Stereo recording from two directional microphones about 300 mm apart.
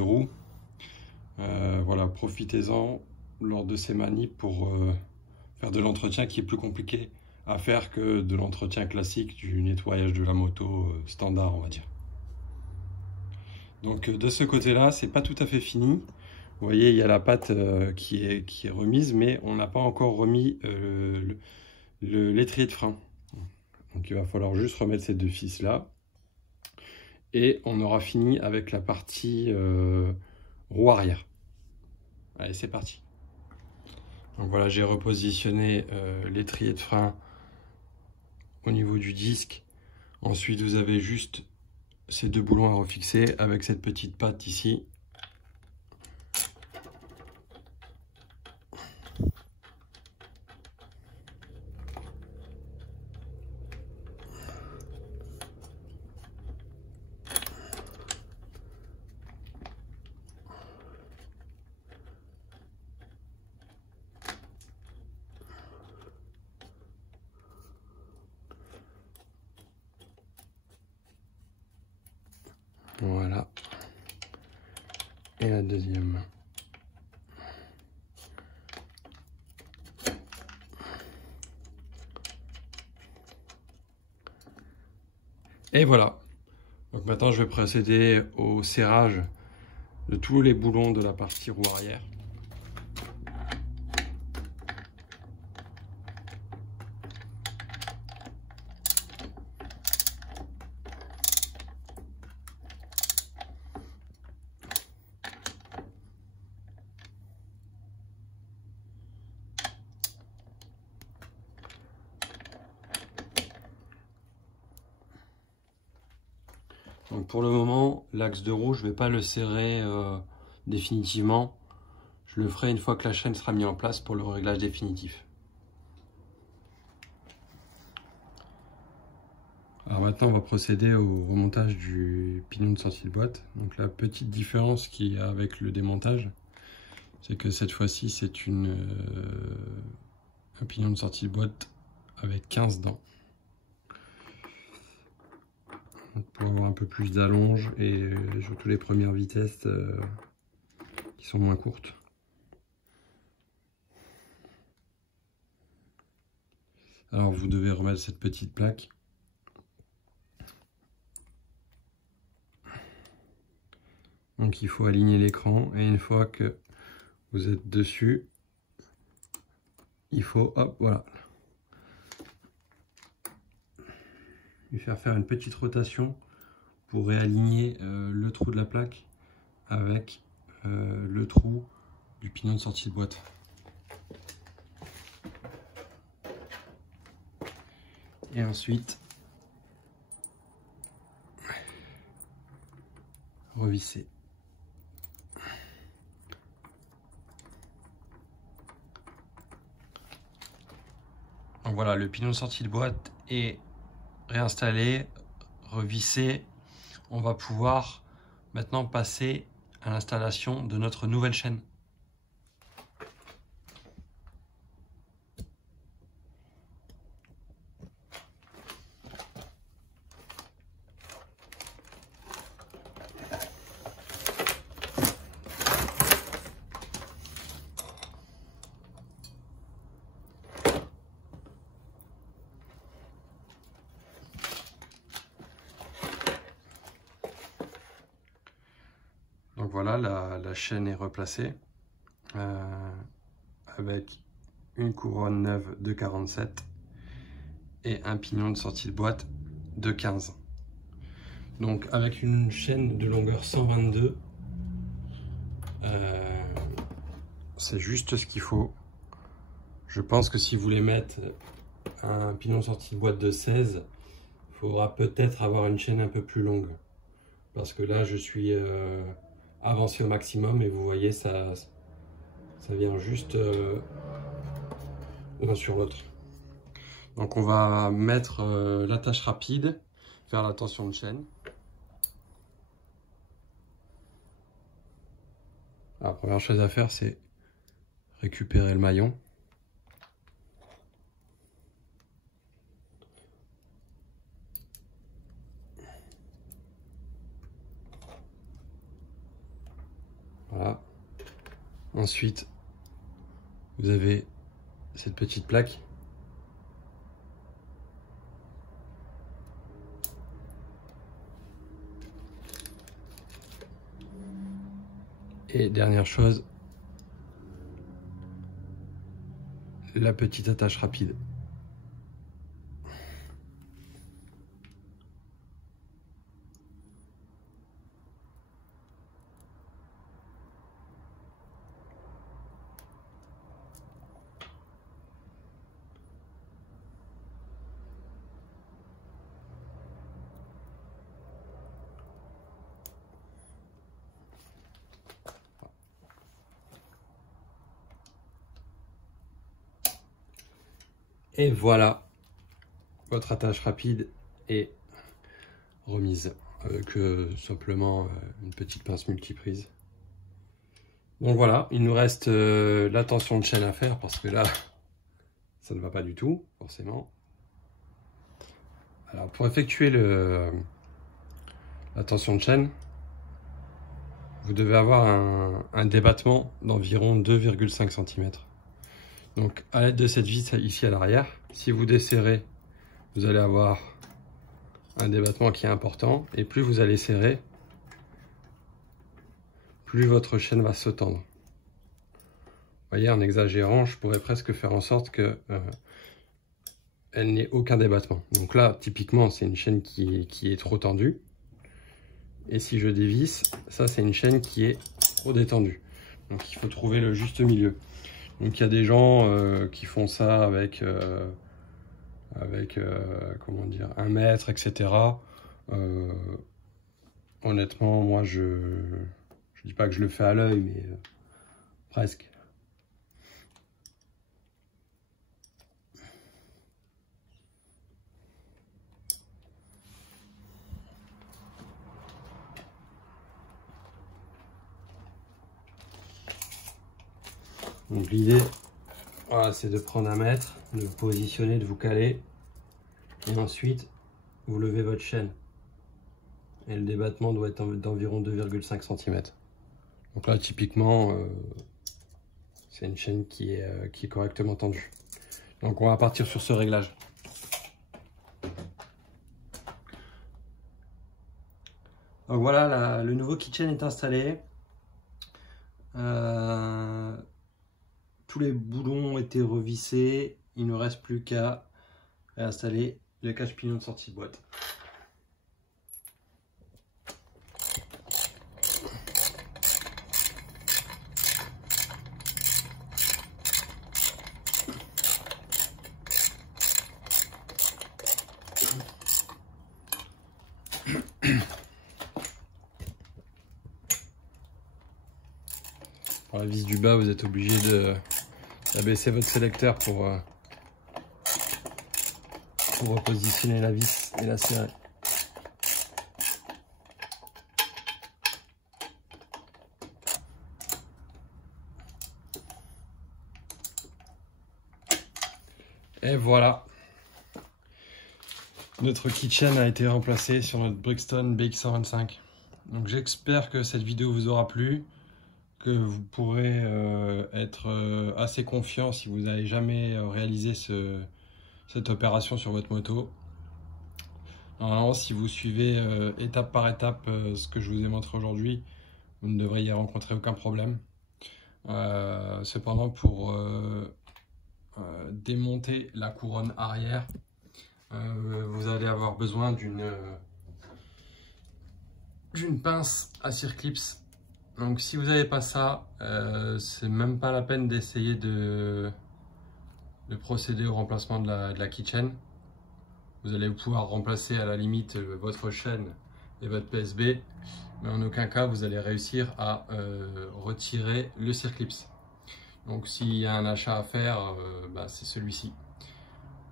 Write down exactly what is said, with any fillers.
euros. Euh, voilà, profitez-en lors de ces manips pour euh, faire de l'entretien qui est plus compliqué à faire que de l'entretien classique du nettoyage de la moto euh, standard, on va dire. Donc de ce côté-là, c'est pas tout à fait fini. Vous voyez, il y a la pâte euh, qui, est, qui est remise, mais on n'a pas encore remis euh, le, le l'étrier de frein. Donc il va falloir juste remettre ces deux fils-là. Et on aura fini avec la partie euh, roue arrière. Allez, c'est parti. Donc voilà, j'ai repositionné euh, l'étrier de frein au niveau du disque. Ensuite, vous avez juste ces deux boulons à refixer avec cette petite patte ici. Voilà. Et la deuxième. Et voilà. Donc maintenant, je vais procéder au serrage de tous les boulons de la partie roue arrière. Donc pour le moment, l'axe de roue, je ne vais pas le serrer euh, définitivement. Je le ferai une fois que la chaîne sera mise en place pour le réglage définitif. Alors maintenant, on va procéder au remontage du pignon de sortie de boîte. Donc la petite différence qu'il y a avec le démontage, c'est que cette fois-ci, c'est une euh, un pignon de sortie de boîte avec quinze dents. Pour avoir un peu plus d'allonge et surtout les premières vitesses euh, qui sont moins courtes. Alors vous devez remettre cette petite plaque. Donc il faut aligner l'écran et une fois que vous êtes dessus, il faut, hop, voilà, lui faire faire une petite rotation pour réaligner euh, le trou de la plaque avec euh, le trou du pignon de sortie de boîte. Et ensuite, revisser. Donc voilà, le pignon de sortie de boîte est réinstallé, revissé. On va pouvoir maintenant passer à l'installation de notre nouvelle chaîne. Donc voilà, la, la chaîne est replacée euh, avec une couronne neuve de quarante-sept et un pignon de sortie de boîte de quinze. Donc avec une chaîne de longueur cent vingt-deux, euh, c'est juste ce qu'il faut. Je pense que si vous voulez mettre un pignon de sortie de boîte de seize, il faudra peut-être avoir une chaîne un peu plus longue. Parce que là, je suis euh, avancé au maximum et vous voyez, ça, ça vient juste euh, l'un sur l'autre. Donc on va mettre euh, l'attache rapide, faire la tension de chaîne. La première chose à faire, c'est récupérer le maillon. Voilà. Ensuite, vous avez cette petite plaque. Et dernière chose, la petite attache rapide. Et voilà, votre attache rapide est remise avec euh, simplement euh, une petite pince multiprise. Donc voilà, il nous reste euh, la tension de chaîne à faire parce que là, ça ne va pas du tout, forcément. Alors pour effectuer le, la tension de chaîne, vous devez avoir un, un débattement d'environ deux virgule cinq centimètres. Donc à l'aide de cette vis ici à l'arrière, si vous desserrez, vous allez avoir un débattement qui est important. Et plus vous allez serrer, plus votre chaîne va se tendre. Vous voyez, en exagérant, je pourrais presque faire en sorte que euh, elle n'ait aucun débattement. Donc là, typiquement, c'est une chaîne qui est, qui est trop tendue. Et si je dévisse, ça c'est une chaîne qui est trop détendue. Donc il faut trouver le juste milieu. Donc il y a des gens euh, qui font ça avec, euh, avec euh, comment dire, un mètre, et cetera. Euh, honnêtement, moi je je dis pas que je le fais à l'œil, mais euh, presque. Donc l'idée, voilà, c'est de prendre un mètre, de vous positionner, de vous caler, et ensuite vous levez votre chaîne. Et le débattement doit être d'environ deux virgule cinq centimètres. Donc là, typiquement, euh, c'est une chaîne qui est, euh, qui est correctement tendue. Donc on va partir sur ce réglage. Donc voilà, la, le nouveau keychain est installé. Euh, tous les boulons ont été revissés. Il ne reste plus qu'à réinstaller le cache-pignon de sortie de boîte. Pour la vis du bas, vous êtes obligé de d'abaisser votre sélecteur pour, euh, pour repositionner la vis et la serrer. Et voilà, notre keychain a été remplacé sur notre Brixton B X cent vingt-cinq. Donc j'espère que cette vidéo vous aura plu, que vous pourrez euh, être euh, assez confiant si vous n'avez jamais euh, réalisé ce, cette opération sur votre moto. Normalement, si vous suivez euh, étape par étape euh, ce que je vous ai montré aujourd'hui, vous ne devriez rencontrer aucun problème. Euh, cependant, pour euh, euh, démonter la couronne arrière, euh, vous allez avoir besoin d'une euh, d'une pince à circlips. Donc si vous n'avez pas ça, euh, c'est même pas la peine d'essayer de, de procéder au remplacement de la, de la keychain. Vous allez pouvoir remplacer à la limite votre chaîne et votre P S B, mais en aucun cas vous allez réussir à euh, retirer le circlips. Donc s'il y a un achat à faire, euh, bah, c'est celui-ci.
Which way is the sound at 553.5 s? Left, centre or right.
Centre.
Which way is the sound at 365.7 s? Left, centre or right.
Left.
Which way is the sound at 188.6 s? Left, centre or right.
Centre.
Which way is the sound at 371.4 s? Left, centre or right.
Left.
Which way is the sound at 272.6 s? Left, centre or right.
Right.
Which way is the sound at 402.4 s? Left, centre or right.
Left.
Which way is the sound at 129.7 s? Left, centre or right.
Left.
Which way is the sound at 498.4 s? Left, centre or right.
Left.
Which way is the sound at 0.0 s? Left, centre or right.
Left.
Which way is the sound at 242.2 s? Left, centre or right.
Centre.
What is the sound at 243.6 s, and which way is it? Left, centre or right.
Speech, centre.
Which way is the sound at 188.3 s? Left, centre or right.
Centre.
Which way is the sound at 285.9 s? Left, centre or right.
Left.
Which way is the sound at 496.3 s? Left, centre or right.
Left.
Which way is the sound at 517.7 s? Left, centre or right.
Left.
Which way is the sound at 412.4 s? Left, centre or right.
Left.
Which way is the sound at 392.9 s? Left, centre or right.
Left.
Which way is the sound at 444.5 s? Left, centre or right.
Left.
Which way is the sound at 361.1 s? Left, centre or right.
Left.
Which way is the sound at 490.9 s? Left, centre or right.
Left.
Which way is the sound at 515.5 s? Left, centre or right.
Left.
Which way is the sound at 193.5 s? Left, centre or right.
Left.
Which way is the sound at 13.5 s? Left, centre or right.
Left.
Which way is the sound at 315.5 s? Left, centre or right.
Left.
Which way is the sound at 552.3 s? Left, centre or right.
Centre.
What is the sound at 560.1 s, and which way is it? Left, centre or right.
Speech, centre.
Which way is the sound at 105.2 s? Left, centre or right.
Centre.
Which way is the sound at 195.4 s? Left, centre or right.
Left.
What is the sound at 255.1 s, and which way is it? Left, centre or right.
Music, centre.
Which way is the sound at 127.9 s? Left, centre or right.
Centre.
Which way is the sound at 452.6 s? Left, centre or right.
Left.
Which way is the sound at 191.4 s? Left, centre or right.
Left.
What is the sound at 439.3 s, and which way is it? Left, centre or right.
Speech, left.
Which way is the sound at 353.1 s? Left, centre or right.
Left.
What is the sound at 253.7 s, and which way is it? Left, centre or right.
Speech, right.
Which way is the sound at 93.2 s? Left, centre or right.
Centre.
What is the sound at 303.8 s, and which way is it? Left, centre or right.
Speech, left.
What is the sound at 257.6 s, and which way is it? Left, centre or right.
Speech, centre.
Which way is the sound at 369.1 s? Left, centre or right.
Left.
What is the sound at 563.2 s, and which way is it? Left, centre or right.
Speech, centre.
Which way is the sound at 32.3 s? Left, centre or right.
Left.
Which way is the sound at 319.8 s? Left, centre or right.
Left.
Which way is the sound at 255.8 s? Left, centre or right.
Right.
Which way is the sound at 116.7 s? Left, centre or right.
Centre.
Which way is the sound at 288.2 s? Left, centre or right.
Left.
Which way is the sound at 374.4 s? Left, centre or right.
Left.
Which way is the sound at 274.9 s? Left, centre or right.
Right.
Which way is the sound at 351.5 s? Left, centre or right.
Left.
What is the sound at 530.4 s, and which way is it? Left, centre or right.
Speech, left.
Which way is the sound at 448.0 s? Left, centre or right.
Left.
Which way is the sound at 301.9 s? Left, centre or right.
Left.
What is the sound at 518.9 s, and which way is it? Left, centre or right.
Speech, left.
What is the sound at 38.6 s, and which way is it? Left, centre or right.
Speech, left.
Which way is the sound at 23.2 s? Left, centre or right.
Left.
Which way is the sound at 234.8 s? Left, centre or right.
Centre.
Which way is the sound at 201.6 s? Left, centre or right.
Centre.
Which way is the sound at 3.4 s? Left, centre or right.
Left.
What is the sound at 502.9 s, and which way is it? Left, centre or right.
Mechanisms, left.